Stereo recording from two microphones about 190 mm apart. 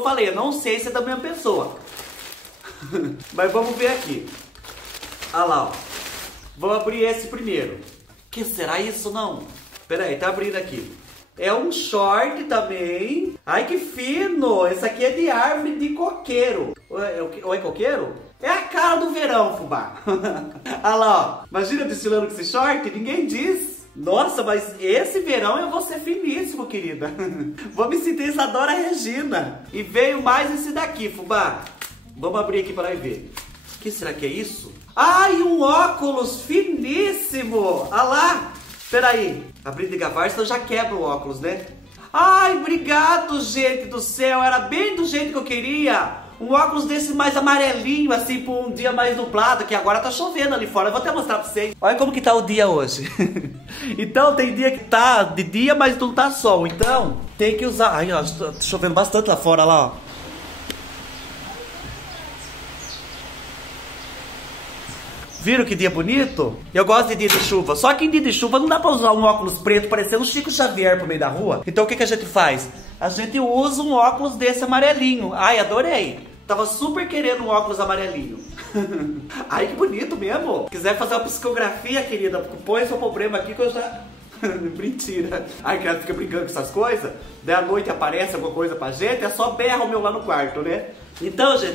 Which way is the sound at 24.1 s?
5° left (ahead or behind).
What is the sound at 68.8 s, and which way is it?
Speech, 10° left (ahead or behind).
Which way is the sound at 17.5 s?
5° left (ahead or behind).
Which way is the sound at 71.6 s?
Centre (ahead or behind).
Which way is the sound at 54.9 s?
Centre (ahead or behind).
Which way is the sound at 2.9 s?
5° left (ahead or behind).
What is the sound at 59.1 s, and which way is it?
Speech, 40° right (ahead or behind).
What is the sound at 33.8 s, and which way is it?
Speech, 5° left (ahead or behind).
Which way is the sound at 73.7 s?
Centre (ahead or behind).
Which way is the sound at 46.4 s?
5° left (ahead or behind).